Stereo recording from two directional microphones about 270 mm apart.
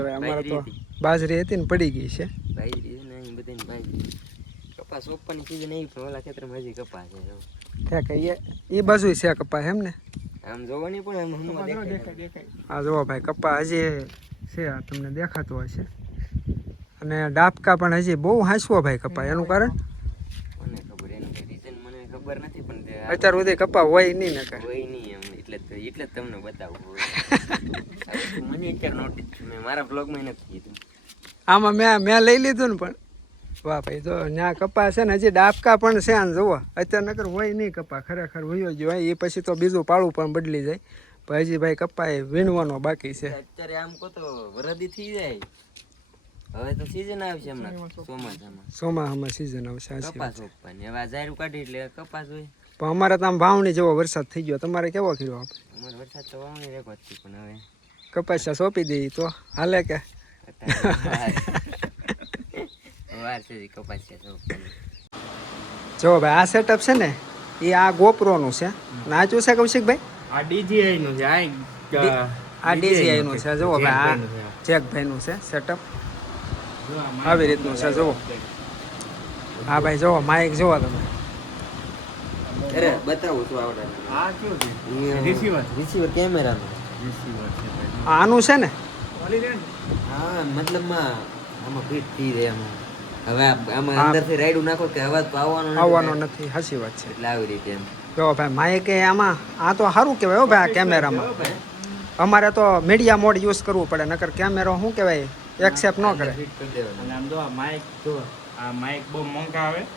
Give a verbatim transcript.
અમારે તો બાજરી હતી ને પડી ગઈ છે બાજરી ને અહીં બધાને બાજરી કપાસ ઓપવાની સીઝન નહીં પણ ઓલા ખેતરમાં હજી કપાસ છે ત્યાં કહીએ એ બાજુ છે કપાસ એમ ને આમ જોવાની પણ આમ હમણાં દેખાય દેખાય હા જોવો ભાઈ કપાસ હજી છે તમને દેખાતો હશે અને ડાબકા પણ હજી બહુ હાંસવો ભાઈ કપાસ એનું કારણ મને ખબર એનું રીઝન મને ખબર નથી પણ અત્યાર સુધી કપાસ હોય નહીં ને હોય નહીં એમ એટલે એટલે જ તમને બતાવું મને ક્યારે નોટિસ મેં મારા બ્લોગમાં નથી કીધું આમાં મેં મેં લઈ લીધું ને પણ વાહ ભાઈ જો ત્યાં કપાસ છે ને હજી ડાબકા પણ છે ને જુઓ અત્યારે નકર હોય નહીં કપા ખરેખર વયો જ હોય એ પછી તો બીજું પાળું પણ બદલી જાય પણ હજી ભાઈ કપા એ વીણવાનો બાકી છે અત્યારે આમ કહો તો વરદી થઈ જાય હવે તો સીઝન આવશે હમણાં ચોમાસામાં ચોમાસામાં સીઝન આવશે કપાસ રોપવાની હવે આ જાયરું કાઢી એટલે કપાસ હોય પણ અમારે તો આમ વાવણી જેવો વરસાદ થઈ ગયો તમારે કેવો કર્યો આપણે અમારે વરસાદ તો વાવણી રેકો જ પણ હવે કપાસિયા સોંપી દઈએ તો હાલે કે જો ભાઈ આ સેટઅપ છે ને એ આ ગોપ્રોનું છે નાચું છે કૌશિકભાઈ આ ડીજીઆઈ નું છે આ ડીજીઆઈ નું છે જુઓ ભાઈ આ જેકભાઈ નું છે સેટઅપ આવી રીતનું છે જુઓ હા ભાઈ જુઓ માઇક જુઓ તમે અરે બતાવું છું આવડે આ કયો છે રિસીવર રિસીવર કેમેરાનું રિસીવર છે ભાઈ આનું છે ને હા મતલબમાં આમાં ફિટ થઈ રહે એમ હવે આમાં અંદરથી રાઈડું નાખો કે અવાજ તો આવવાનો આવવાનો નથી સાચી વાત છે એટલે આવી રીતે એમ જો ભાઈ માઇક આમાં આ તો સારું કહેવાય હો ભાઈ આ કેમેરામાં અમારે તો મીડિયા મોડ યુઝ કરવું પડે નકર કેમેરો શું કહેવાય એક્સેપ્ટ ન કરે અને આમ જો આ માઇક જો આ માઇક બહુ મોંઘા આવે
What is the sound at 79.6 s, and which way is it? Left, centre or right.
Speech, centre.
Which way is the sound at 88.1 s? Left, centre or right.
Centre.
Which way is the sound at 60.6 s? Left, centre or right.
Centre.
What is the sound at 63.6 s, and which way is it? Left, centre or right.
Speech, centre.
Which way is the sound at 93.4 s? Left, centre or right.
Centre.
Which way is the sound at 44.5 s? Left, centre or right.
Left.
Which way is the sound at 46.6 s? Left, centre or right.
Centre.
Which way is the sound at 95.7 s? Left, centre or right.
Centre.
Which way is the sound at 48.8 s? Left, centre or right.
Centre.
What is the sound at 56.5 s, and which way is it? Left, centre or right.
Speech, centre.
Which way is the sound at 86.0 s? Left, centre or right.
Centre.